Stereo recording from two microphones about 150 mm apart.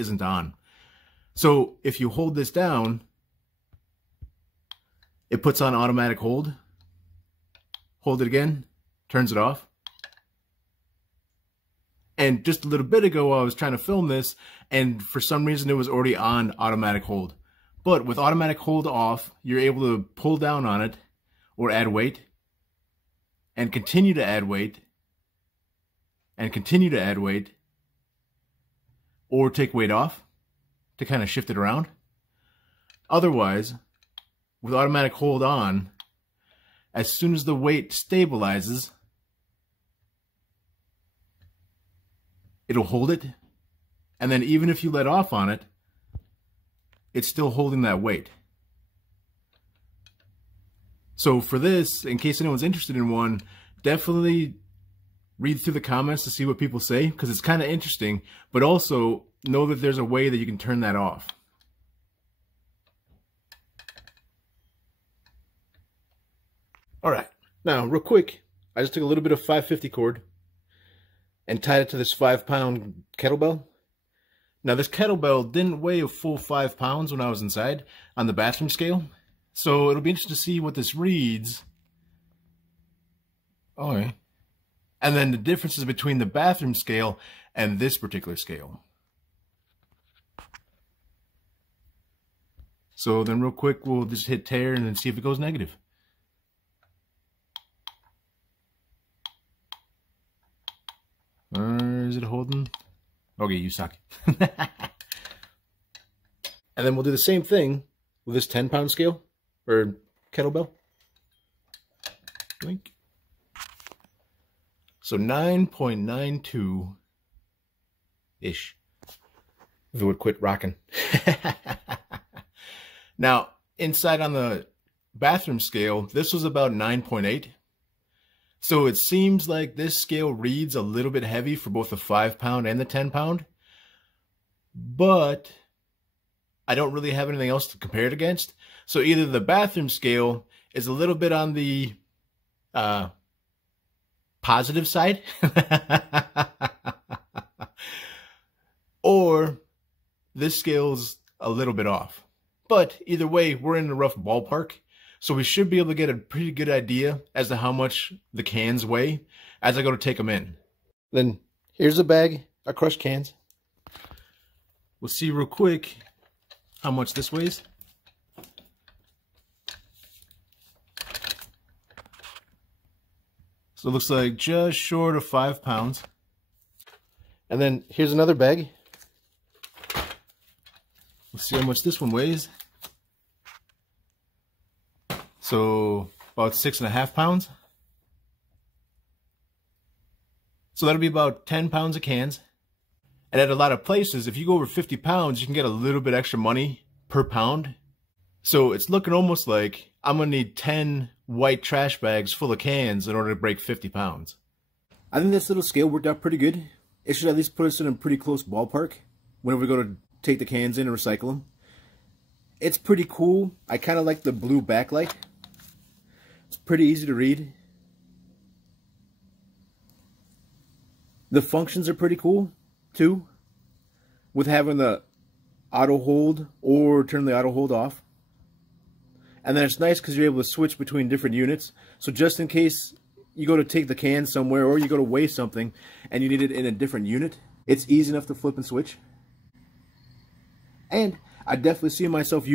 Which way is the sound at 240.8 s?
10° right (ahead or behind).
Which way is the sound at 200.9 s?
10° left (ahead or behind).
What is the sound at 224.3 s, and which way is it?
Speech, 15° right (ahead or behind).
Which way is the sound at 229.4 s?
15° right (ahead or behind).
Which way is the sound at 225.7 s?
10° right (ahead or behind).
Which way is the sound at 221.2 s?
15° right (ahead or behind).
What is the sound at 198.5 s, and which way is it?
Speech, 5° right (ahead or behind).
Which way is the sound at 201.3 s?
Centre (ahead or behind).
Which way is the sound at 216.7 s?
15° right (ahead or behind).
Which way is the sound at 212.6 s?
15° right (ahead or behind).